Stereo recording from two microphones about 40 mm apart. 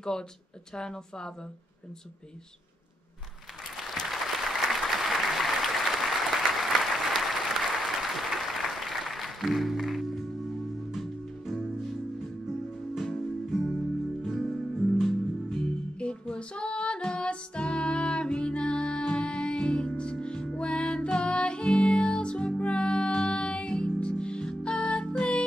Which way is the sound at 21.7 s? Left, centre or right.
Centre.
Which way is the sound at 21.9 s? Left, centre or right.
Left.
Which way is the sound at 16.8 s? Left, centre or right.
Left.